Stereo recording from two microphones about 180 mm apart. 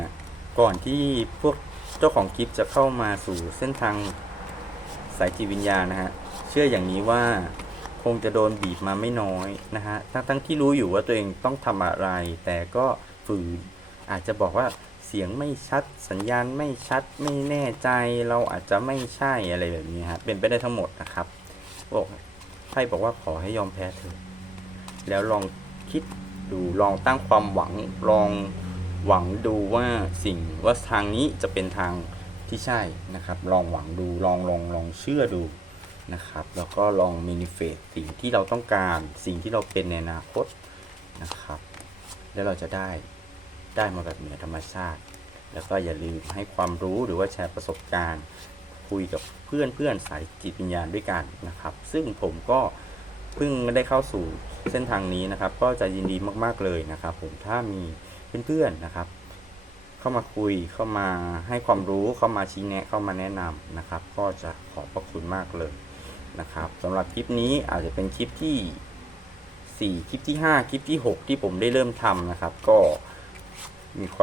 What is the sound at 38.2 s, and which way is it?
Speech, 20° right (ahead or behind).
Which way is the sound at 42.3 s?
20° right (ahead or behind).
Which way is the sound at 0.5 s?
10° right (ahead or behind).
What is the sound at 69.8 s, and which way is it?
Speech, 15° right (ahead or behind).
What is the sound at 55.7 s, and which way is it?
Speech, 10° right (ahead or behind).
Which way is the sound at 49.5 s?
5° right (ahead or behind).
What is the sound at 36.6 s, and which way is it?
Speech, 30° right (ahead or behind).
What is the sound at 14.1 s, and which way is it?
Speech, 10° right (ahead or behind).